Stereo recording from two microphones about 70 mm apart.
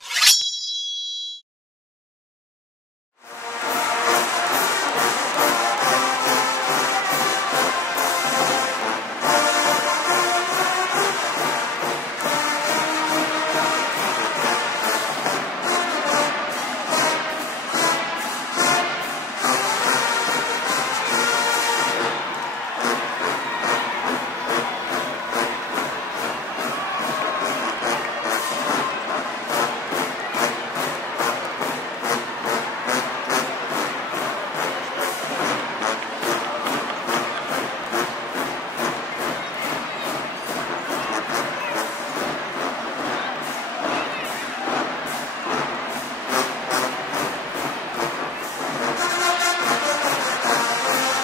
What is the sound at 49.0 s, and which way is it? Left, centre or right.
Music, left.